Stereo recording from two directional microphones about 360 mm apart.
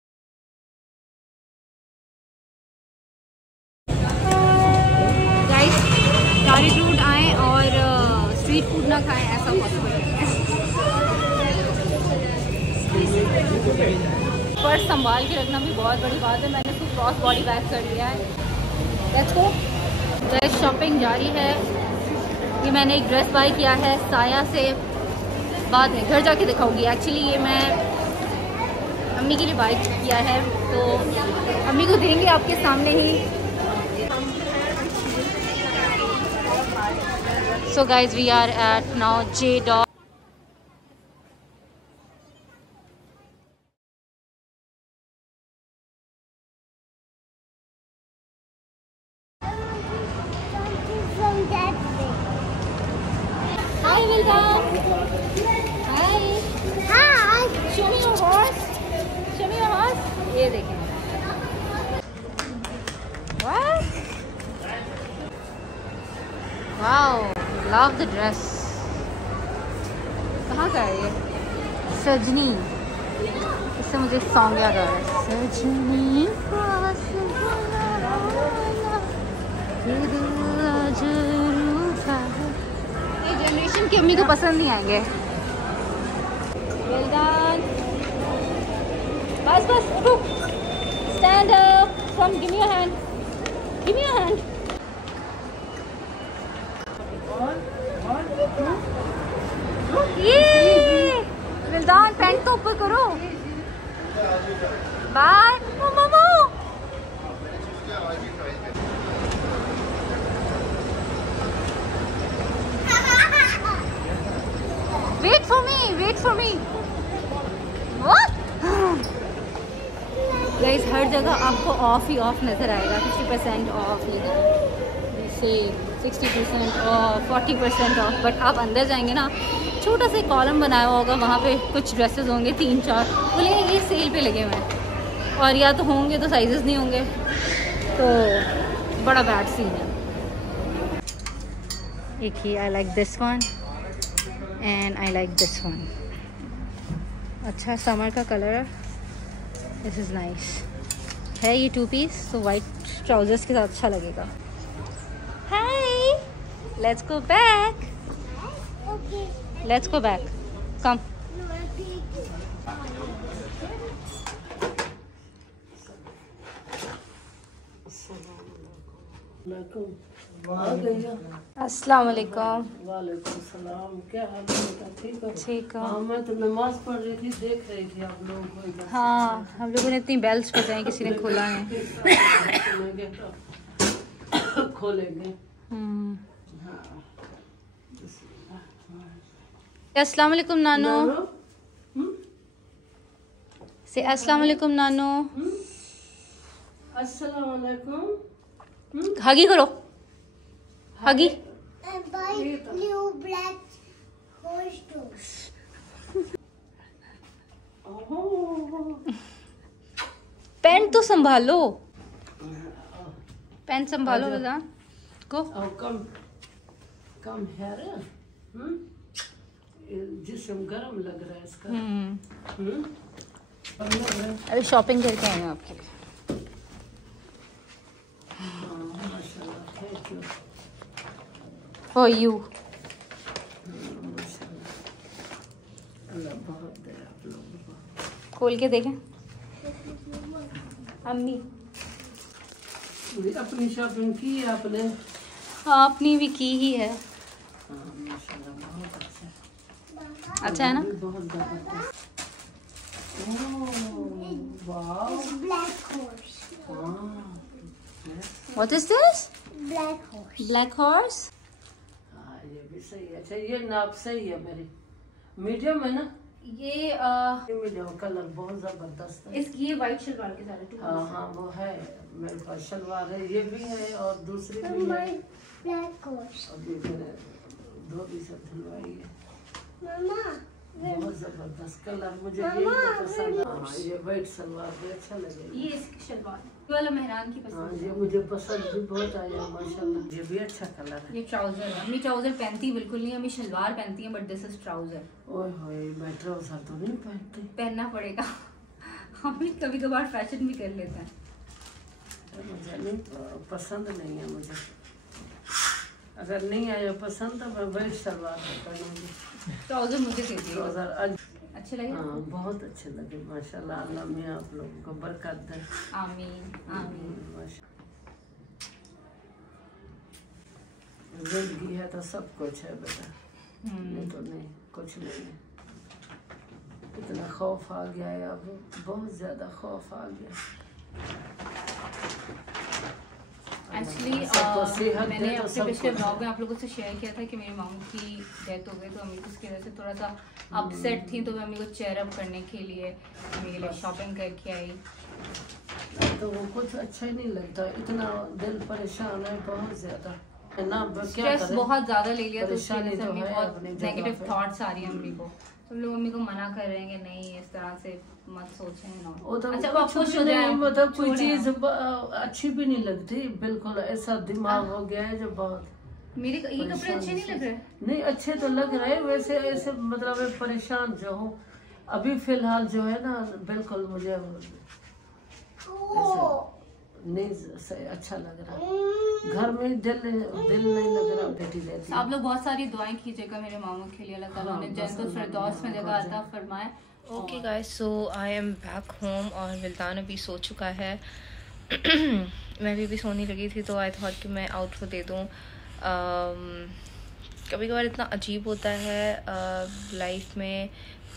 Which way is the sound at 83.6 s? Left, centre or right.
Centre.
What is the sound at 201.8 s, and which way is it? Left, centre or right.
Child singing, centre.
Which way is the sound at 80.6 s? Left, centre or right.
Centre.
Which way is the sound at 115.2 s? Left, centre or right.
Centre.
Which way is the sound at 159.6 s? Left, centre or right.
Centre.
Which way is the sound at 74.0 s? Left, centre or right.
Centre.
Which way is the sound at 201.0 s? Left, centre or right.
Centre.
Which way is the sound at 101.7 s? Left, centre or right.
Centre.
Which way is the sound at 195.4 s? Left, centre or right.
Right.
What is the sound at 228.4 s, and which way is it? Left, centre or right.
Music, centre.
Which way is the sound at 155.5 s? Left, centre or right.
Centre.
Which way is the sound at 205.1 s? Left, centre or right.
Right.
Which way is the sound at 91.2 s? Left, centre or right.
Centre.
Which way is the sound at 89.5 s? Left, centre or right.
Centre.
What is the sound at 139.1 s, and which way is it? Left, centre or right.
A woman's voice, centre.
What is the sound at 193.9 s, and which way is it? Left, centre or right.
A woman's voice, centre.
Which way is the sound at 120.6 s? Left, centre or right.
Centre.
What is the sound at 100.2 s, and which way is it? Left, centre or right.
Cat, centre.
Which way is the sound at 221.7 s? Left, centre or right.
Centre.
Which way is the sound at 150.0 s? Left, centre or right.
Centre.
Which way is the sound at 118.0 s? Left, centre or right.
Centre.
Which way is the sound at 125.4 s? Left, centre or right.
Centre.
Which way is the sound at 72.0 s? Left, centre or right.
Centre.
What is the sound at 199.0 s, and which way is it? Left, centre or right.
A woman's voice, centre.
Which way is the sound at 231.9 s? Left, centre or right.
Centre.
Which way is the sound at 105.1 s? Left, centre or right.
Centre.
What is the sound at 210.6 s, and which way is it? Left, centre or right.
A woman's voice, centre.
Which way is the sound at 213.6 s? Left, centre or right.
Centre.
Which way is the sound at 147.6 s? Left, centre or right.
Centre.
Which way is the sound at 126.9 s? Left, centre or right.
Centre.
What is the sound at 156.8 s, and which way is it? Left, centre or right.
A woman's voice, centre.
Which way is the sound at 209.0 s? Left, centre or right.
Centre.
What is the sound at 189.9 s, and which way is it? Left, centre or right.
A woman's voice, centre.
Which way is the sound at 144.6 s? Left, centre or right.
Centre.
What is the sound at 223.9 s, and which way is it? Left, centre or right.
Speech, centre.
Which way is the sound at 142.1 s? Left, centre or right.
Centre.